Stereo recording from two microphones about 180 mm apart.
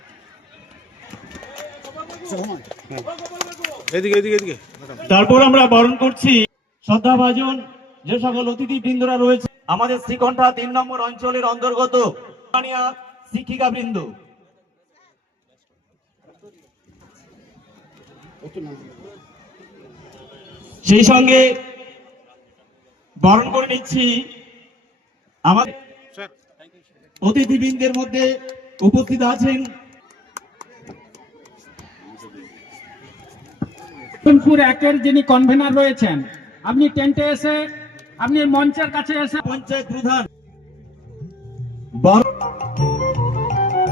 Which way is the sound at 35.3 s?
25° left (ahead or behind).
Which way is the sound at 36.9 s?
25° left (ahead or behind).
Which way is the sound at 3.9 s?
5° left (ahead or behind).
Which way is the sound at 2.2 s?
40° left (ahead or behind).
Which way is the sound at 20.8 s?
45° right (ahead or behind).